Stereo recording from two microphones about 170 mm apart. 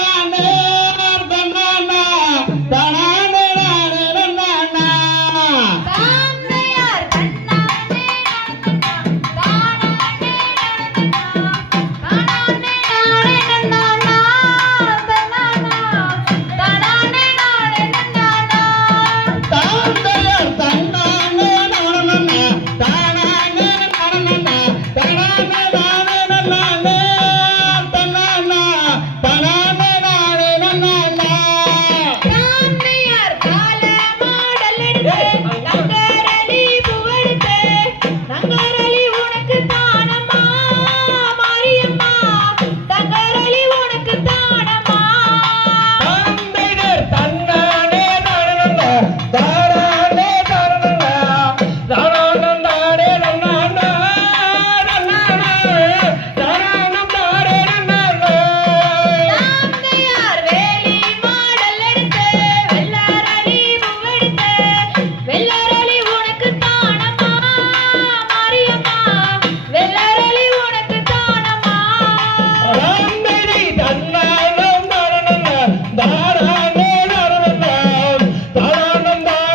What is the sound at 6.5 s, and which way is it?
Music, 30° right (ahead or behind).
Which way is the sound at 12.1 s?
Centre (ahead or behind).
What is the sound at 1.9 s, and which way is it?
Music, 50° right (ahead or behind).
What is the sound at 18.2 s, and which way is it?
Tabla, centre (ahead or behind).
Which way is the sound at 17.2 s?
5° right (ahead or behind).